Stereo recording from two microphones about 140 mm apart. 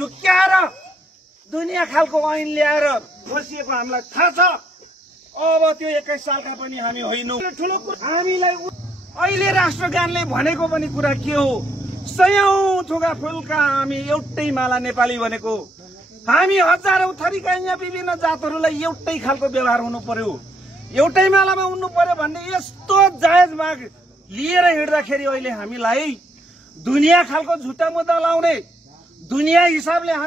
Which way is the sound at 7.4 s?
90° right.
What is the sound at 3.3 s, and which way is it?
Speech, 90° right.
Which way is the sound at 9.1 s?
Centre (ahead or behind).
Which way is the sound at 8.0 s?
40° right (ahead or behind).